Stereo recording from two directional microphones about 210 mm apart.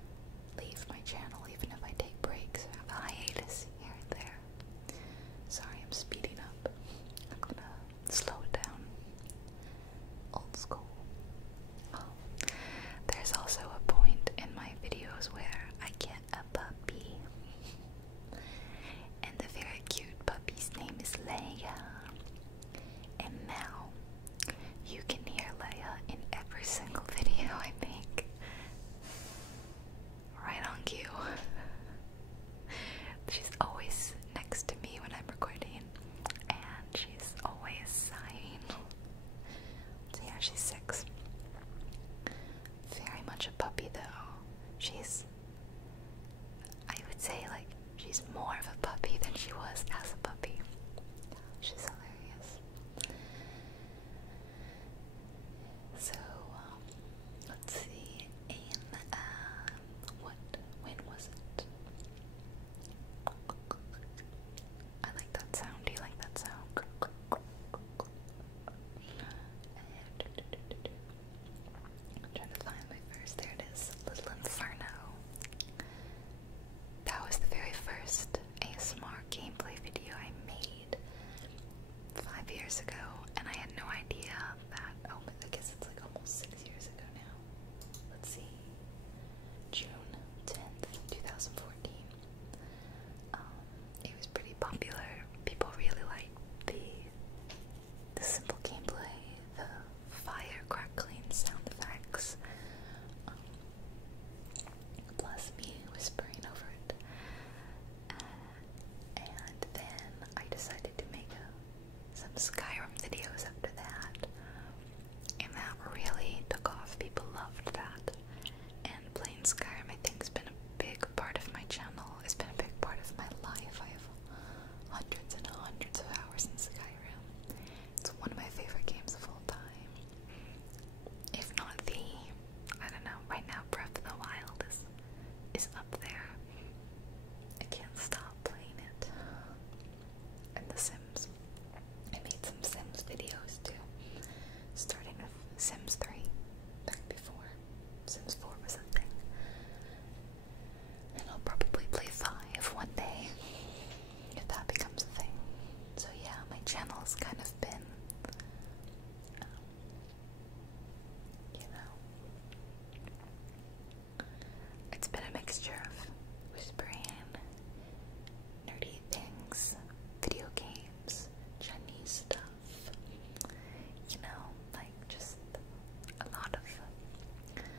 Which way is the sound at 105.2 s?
20° right (ahead or behind).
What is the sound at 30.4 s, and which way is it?
Whispering, 5° right (ahead or behind).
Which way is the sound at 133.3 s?
5° right (ahead or behind).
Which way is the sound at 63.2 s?
25° right (ahead or behind).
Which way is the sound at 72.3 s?
20° right (ahead or behind).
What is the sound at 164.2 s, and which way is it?
Whispering, 25° right (ahead or behind).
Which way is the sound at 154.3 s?
20° right (ahead or behind).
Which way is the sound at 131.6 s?
Centre (ahead or behind).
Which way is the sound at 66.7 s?
20° left (ahead or behind).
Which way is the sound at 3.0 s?
5° right (ahead or behind).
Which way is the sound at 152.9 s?
20° right (ahead or behind).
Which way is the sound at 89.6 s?
25° right (ahead or behind).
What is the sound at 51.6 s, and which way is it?
Whispering, 20° right (ahead or behind).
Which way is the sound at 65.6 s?
5° left (ahead or behind).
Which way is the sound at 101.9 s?
5° left (ahead or behind).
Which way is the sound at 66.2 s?
15° left (ahead or behind).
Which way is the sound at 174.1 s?
10° right (ahead or behind).